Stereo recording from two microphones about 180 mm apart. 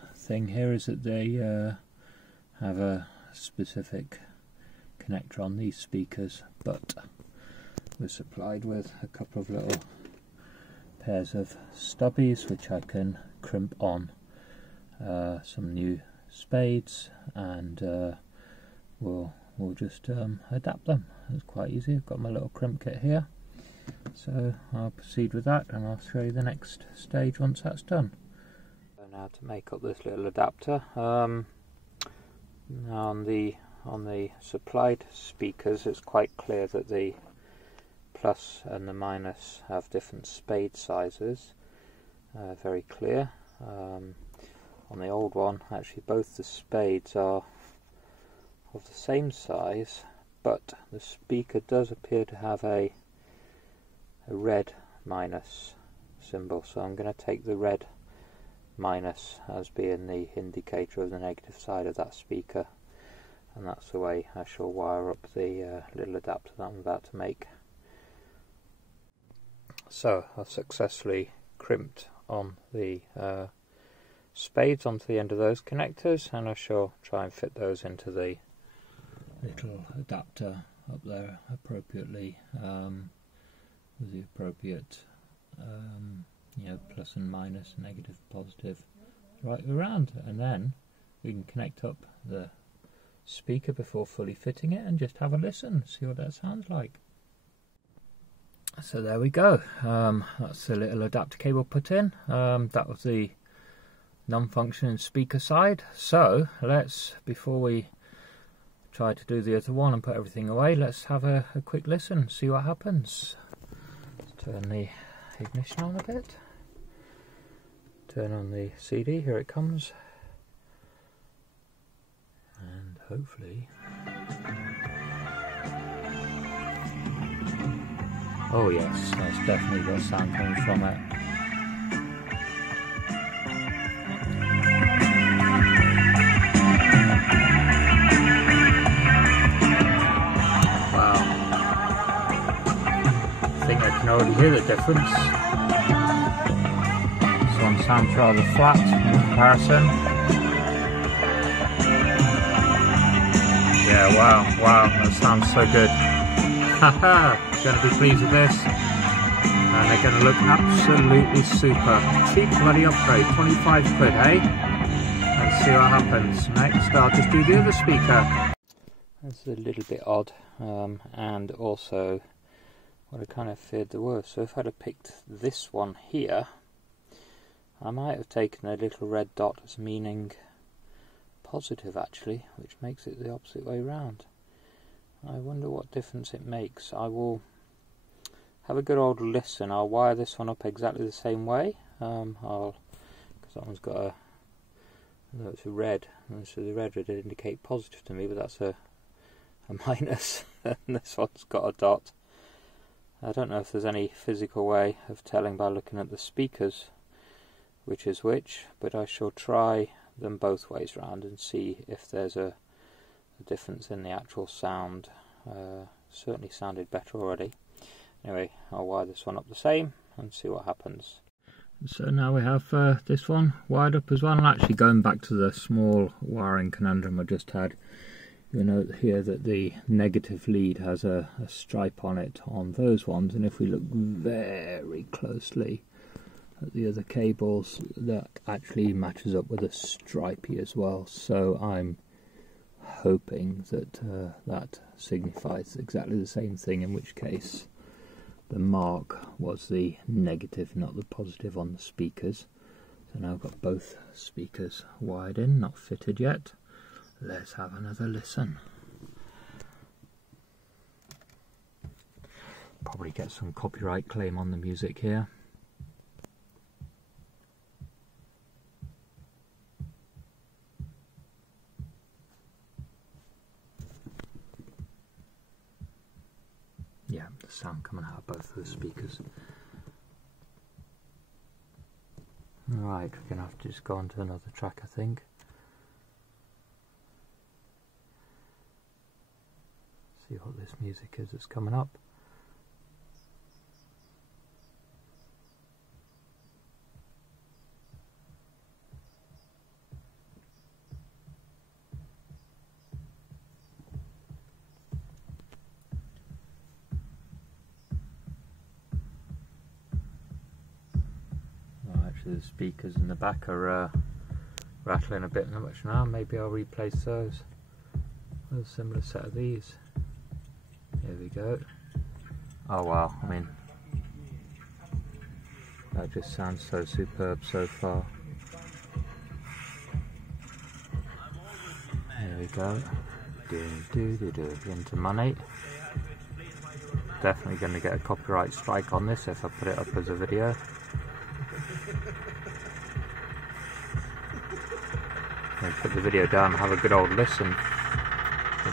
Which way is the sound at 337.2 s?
15° right (ahead or behind).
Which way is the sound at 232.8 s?
5° right (ahead or behind).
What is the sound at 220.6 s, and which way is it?
Speech, centre (ahead or behind).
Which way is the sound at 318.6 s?
Centre (ahead or behind).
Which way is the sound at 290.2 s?
15° right (ahead or behind).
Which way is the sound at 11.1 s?
10° left (ahead or behind).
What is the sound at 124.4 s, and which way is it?
Music, 15° right (ahead or behind).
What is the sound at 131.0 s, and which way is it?
Music, 50° right (ahead or behind).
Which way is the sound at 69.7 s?
5° left (ahead or behind).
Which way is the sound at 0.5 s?
5° right (ahead or behind).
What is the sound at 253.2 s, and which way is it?
Speech, 5° left (ahead or behind).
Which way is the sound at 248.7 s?
Centre (ahead or behind).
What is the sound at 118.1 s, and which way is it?
Speech, 5° left (ahead or behind).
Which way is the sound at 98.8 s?
55° left (ahead or behind).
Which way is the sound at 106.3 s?
55° left (ahead or behind).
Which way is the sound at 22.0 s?
Centre (ahead or behind).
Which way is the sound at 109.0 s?
55° left (ahead or behind).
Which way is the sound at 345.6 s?
10° right (ahead or behind).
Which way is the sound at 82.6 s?
90° left.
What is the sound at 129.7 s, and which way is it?
Speech, 10° left (ahead or behind).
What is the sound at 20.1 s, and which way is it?
Speech, 5° left (ahead or behind).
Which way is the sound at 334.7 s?
5° right (ahead or behind).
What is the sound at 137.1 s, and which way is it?
Music, 50° right (ahead or behind).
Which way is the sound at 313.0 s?
15° left (ahead or behind).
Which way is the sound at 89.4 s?
30° left (ahead or behind).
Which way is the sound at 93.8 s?
30° left (ahead or behind).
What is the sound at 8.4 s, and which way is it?
Speech, 20° right (ahead or behind).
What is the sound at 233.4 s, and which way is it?
Speech, 5° left (ahead or behind).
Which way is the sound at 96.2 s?
90° left.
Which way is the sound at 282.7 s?
10° right (ahead or behind).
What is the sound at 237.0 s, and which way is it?
Speech, centre (ahead or behind).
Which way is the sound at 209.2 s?
5° right (ahead or behind).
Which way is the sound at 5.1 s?
5° right (ahead or behind).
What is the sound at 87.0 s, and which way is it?
Speech, 80° left.